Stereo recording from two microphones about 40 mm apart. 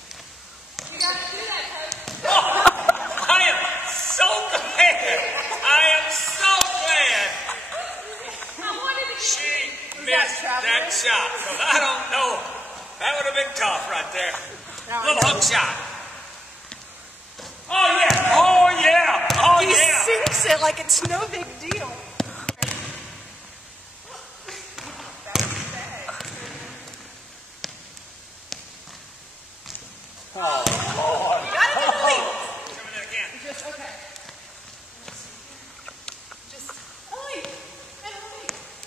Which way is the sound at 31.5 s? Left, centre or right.
Centre.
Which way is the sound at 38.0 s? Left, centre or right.
Centre.